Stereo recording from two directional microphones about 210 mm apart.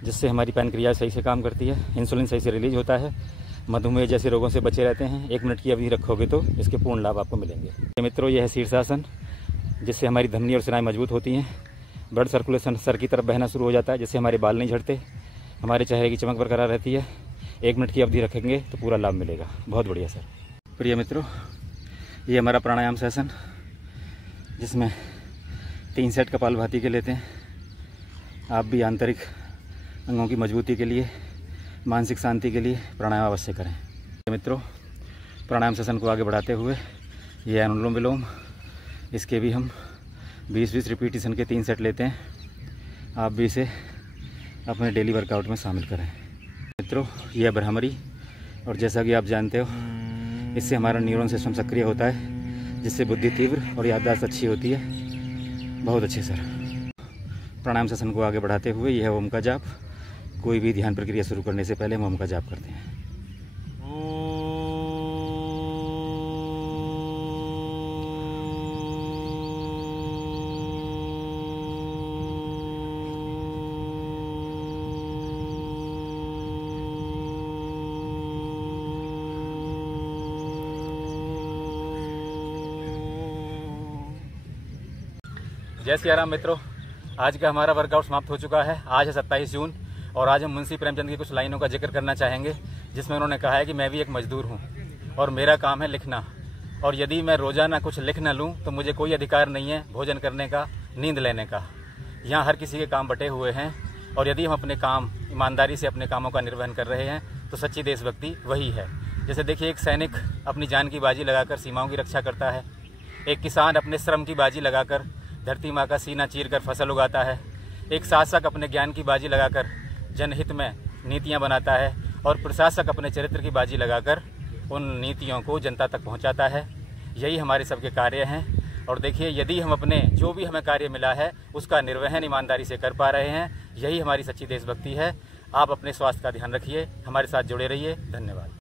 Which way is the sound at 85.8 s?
5° right (ahead or behind).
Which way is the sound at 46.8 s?
Centre (ahead or behind).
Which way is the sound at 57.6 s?
Centre (ahead or behind).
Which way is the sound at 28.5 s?
Centre (ahead or behind).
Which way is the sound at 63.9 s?
Centre (ahead or behind).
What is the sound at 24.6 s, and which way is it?
Speech, centre (ahead or behind).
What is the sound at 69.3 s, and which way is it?
Music, 5° left (ahead or behind).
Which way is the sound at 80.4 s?
Centre (ahead or behind).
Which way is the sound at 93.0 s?
5° right (ahead or behind).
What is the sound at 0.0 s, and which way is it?
Speech, 5° right (ahead or behind).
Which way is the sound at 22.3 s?
Centre (ahead or behind).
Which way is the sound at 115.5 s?
Centre (ahead or behind).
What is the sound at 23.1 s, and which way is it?
Speech, centre (ahead or behind).